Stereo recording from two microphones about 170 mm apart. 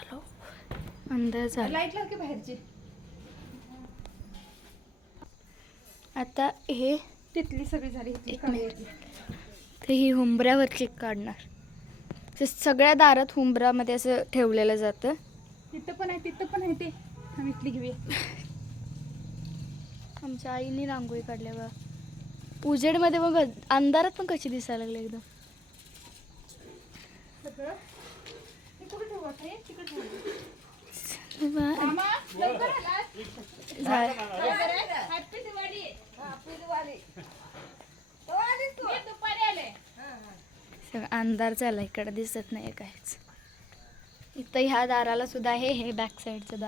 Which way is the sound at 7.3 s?
45° right (ahead or behind).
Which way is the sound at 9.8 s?
10° right (ahead or behind).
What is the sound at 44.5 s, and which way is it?
A woman's voice, centre (ahead or behind).